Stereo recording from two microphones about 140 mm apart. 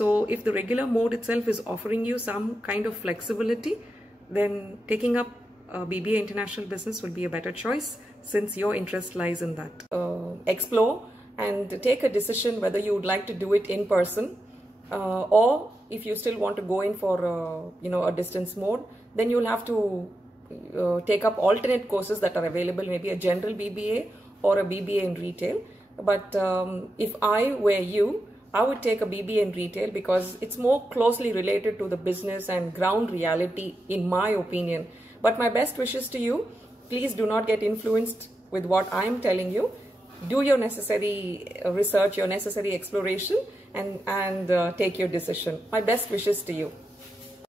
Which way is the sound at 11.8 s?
15° right (ahead or behind).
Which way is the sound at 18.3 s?
15° right (ahead or behind).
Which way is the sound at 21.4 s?
15° right (ahead or behind).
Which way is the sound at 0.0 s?
10° right (ahead or behind).